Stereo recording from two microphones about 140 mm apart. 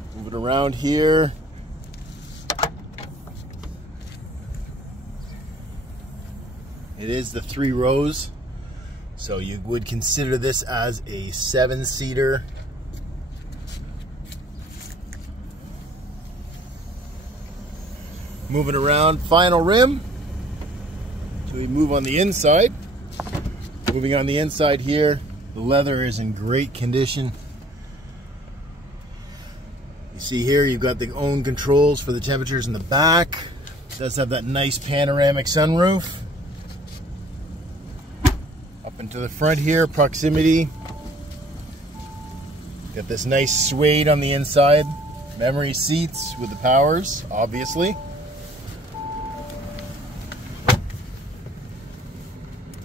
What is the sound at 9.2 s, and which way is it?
Speech, 35° right (ahead or behind).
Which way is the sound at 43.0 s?
65° right (ahead or behind).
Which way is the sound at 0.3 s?
35° right (ahead or behind).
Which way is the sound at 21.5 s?
50° right (ahead or behind).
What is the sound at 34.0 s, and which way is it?
Speech, 45° right (ahead or behind).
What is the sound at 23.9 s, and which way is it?
Speech, 45° right (ahead or behind).